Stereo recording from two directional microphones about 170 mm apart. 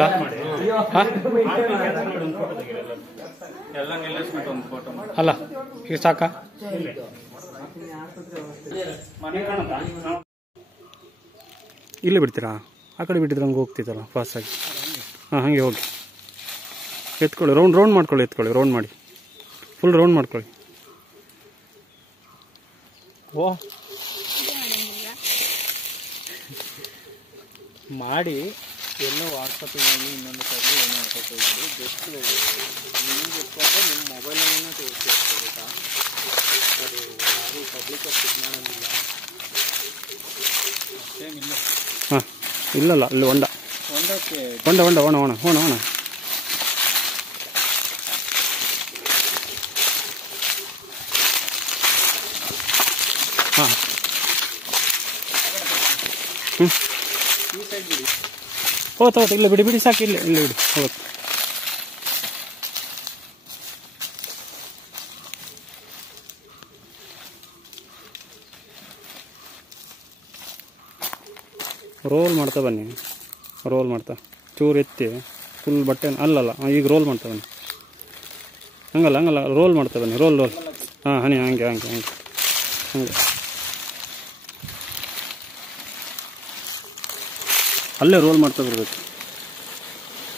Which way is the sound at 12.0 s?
15° right (ahead or behind).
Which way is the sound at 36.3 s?
10° left (ahead or behind).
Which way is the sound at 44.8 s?
20° right (ahead or behind).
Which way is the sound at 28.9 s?
10° left (ahead or behind).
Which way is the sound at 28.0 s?
45° left (ahead or behind).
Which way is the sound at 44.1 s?
Centre (ahead or behind).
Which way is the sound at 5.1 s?
5° right (ahead or behind).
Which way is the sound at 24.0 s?
25° left (ahead or behind).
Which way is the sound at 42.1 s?
10° right (ahead or behind).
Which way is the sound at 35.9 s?
Centre (ahead or behind).